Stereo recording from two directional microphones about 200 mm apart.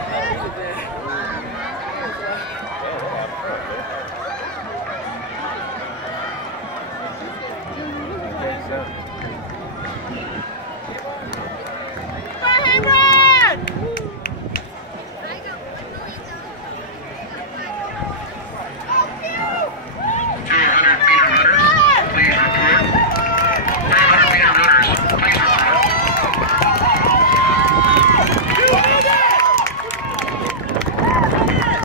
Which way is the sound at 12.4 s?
25° left (ahead or behind).